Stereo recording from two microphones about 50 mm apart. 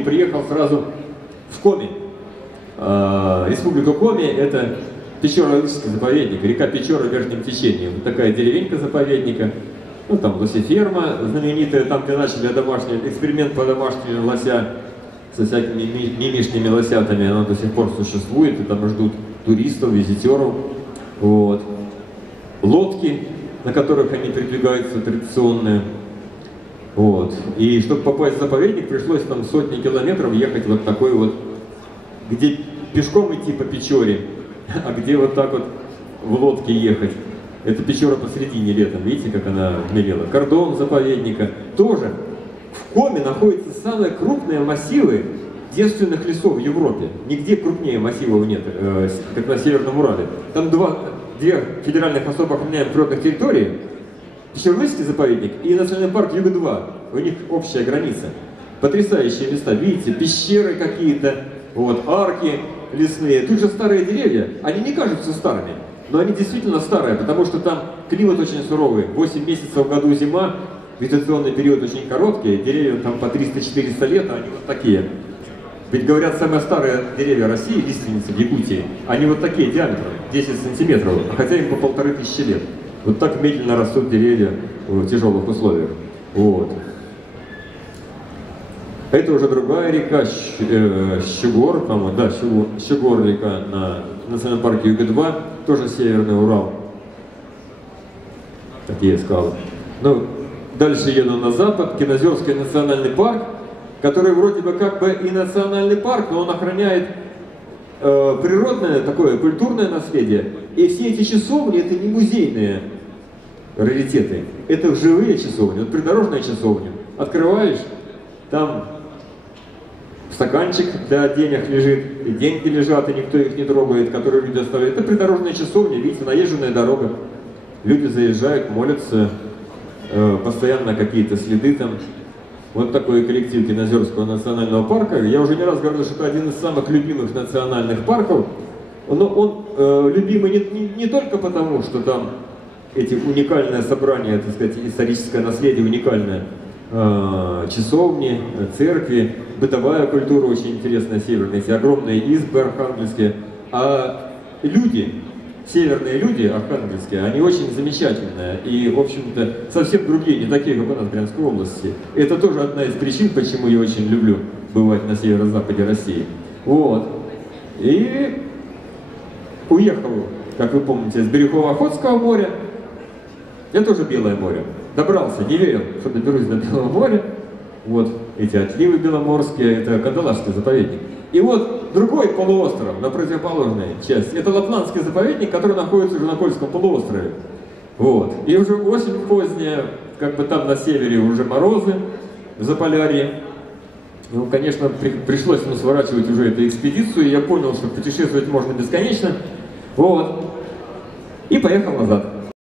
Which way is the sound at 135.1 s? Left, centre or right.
Right.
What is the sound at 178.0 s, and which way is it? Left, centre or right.
A man's voice, right.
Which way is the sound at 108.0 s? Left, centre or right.
Right.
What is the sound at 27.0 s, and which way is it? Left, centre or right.
Speech, right.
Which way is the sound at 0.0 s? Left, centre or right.
Right.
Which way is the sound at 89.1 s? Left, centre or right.
Right.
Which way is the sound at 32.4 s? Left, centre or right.
Right.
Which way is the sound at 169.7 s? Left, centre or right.
Right.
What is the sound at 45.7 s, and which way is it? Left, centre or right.
A man's voice, right.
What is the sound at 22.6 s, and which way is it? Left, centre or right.
Speech, right.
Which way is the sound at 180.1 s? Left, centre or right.
Right.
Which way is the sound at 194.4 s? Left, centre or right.
Right.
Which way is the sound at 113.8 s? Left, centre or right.
Right.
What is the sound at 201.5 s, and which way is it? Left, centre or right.
A man's voice, right.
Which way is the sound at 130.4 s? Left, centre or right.
Right.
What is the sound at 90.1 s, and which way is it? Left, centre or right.
A man's voice, right.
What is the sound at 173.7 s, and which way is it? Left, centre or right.
A man's voice, right.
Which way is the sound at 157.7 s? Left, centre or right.
Right.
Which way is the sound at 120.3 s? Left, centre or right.
Right.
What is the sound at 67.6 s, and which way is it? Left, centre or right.
A man's voice, right.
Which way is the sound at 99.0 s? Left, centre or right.
Right.